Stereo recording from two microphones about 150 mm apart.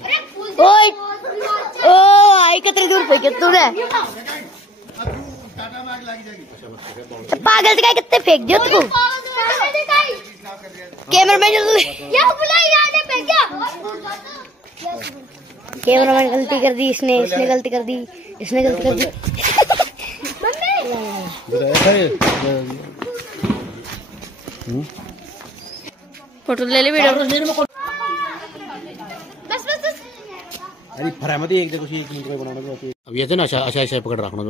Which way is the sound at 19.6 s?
20° left (ahead or behind).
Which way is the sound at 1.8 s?
40° left (ahead or behind).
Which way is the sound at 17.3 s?
5° right (ahead or behind).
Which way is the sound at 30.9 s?
25° left (ahead or behind).